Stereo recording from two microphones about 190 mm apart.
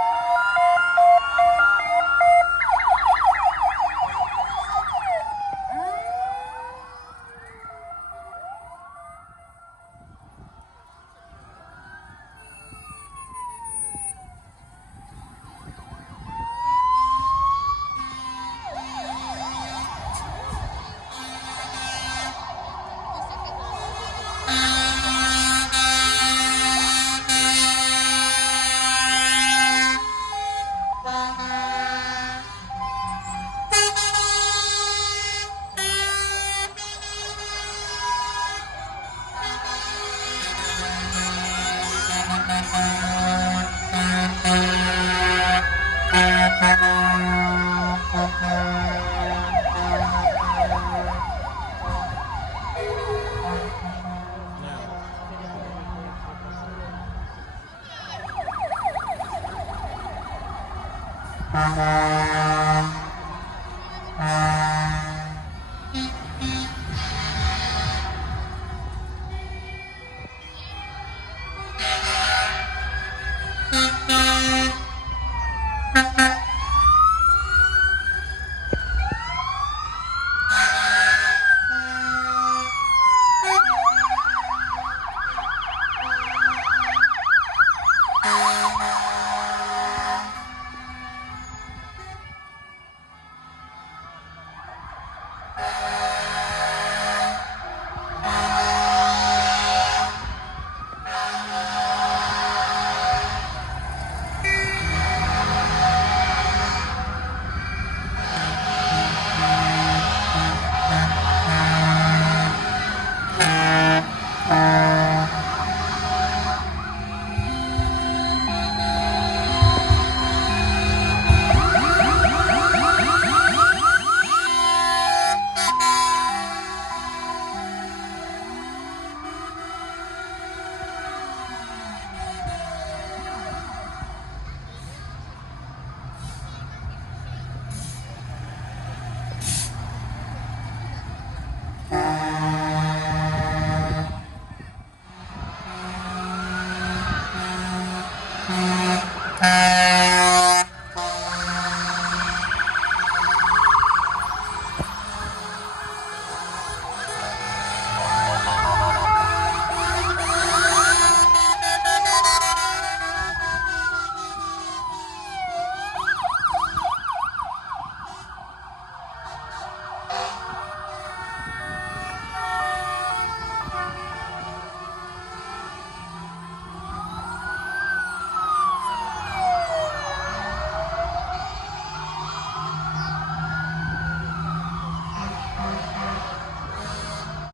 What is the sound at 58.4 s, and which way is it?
Emergency vehicle, 15° left (ahead or behind).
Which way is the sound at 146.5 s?
5° left (ahead or behind).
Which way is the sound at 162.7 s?
Centre (ahead or behind).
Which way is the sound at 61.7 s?
5° left (ahead or behind).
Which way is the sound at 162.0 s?
20° left (ahead or behind).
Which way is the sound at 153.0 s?
15° left (ahead or behind).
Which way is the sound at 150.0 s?
15° left (ahead or behind).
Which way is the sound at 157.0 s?
Centre (ahead or behind).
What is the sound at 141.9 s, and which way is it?
Vehicle, 10° left (ahead or behind).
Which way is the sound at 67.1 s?
55° right (ahead or behind).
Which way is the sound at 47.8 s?
20° left (ahead or behind).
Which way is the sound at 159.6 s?
15° left (ahead or behind).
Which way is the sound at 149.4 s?
Centre (ahead or behind).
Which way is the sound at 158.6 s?
20° left (ahead or behind).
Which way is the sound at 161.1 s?
55° right (ahead or behind).